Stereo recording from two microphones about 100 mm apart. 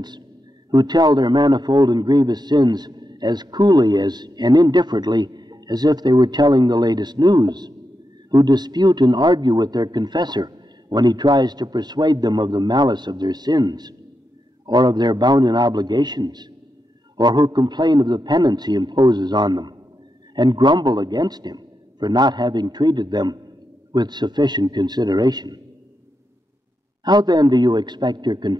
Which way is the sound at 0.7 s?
40° right (ahead or behind).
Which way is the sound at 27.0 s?
45° right (ahead or behind).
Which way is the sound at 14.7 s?
45° right (ahead or behind).